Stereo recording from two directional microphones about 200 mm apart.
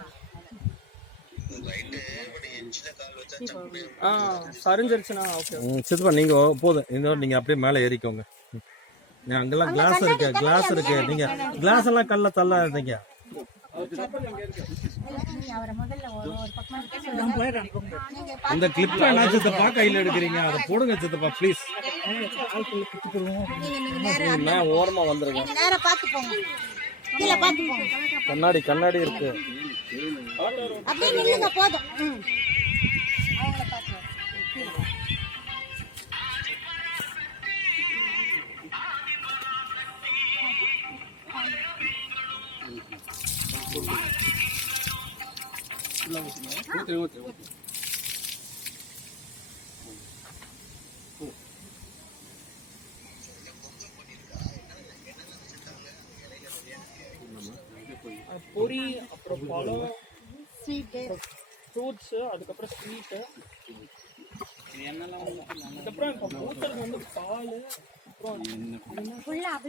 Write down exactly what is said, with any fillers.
சரிஞ்சிருச்சுனா okay சித்தப்பா நீங்க போதும் இந்த நீங்க அப்படியே மேலே ஏறிக்கோங்க. அங்கெல்லாம் கிளாஸ் இருக்கு கிளாஸ் இருக்கு நீங்க கிளாஸ் எல்லாம் கல்ல தள்ளாதீங்க. இந்த கிளிப் என்ன சித்தப்பா கையில எடுக்கிறீங்க அதை போடுங்க சித்தப்பா ப்ளீஸ். நான் ஓரமா வந்துருங்க. கண்ணாடி கண்ணாடி இருக்கு அப்படியே நில்லுங்க போதும். அவங்கள பாத்து ஓகே ஓகே ஓகே பொரி அப்புறம் பழம் ஸ்வீட் ஃப்ரூட்ஸ் அதுக்கப்புறம் ஸ்வீட் என்னெல்லாம் அதுக்கப்புறம் இப்போ ஊத்துறது வந்து பால் அப்புறம் ஃபுல்லா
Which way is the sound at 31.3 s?
15° left (ahead or behind).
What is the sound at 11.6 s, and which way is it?
Speech, 85° left.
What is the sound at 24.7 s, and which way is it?
Speech, 55° left (ahead or behind).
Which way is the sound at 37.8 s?
25° right (ahead or behind).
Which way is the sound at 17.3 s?
45° left (ahead or behind).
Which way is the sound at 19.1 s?
50° left (ahead or behind).